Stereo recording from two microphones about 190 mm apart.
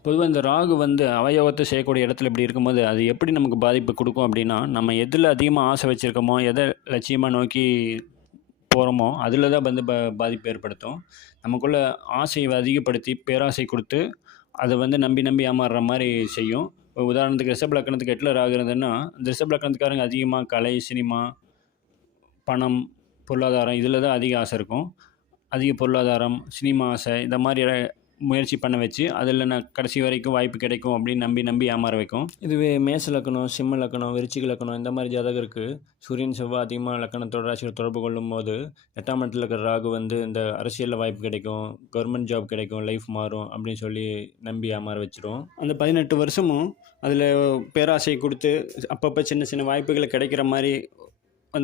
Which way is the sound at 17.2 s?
55° left (ahead or behind).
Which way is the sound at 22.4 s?
55° left (ahead or behind).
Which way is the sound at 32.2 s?
45° left (ahead or behind).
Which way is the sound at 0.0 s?
40° left (ahead or behind).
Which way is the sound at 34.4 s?
35° left (ahead or behind).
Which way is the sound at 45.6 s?
50° left (ahead or behind).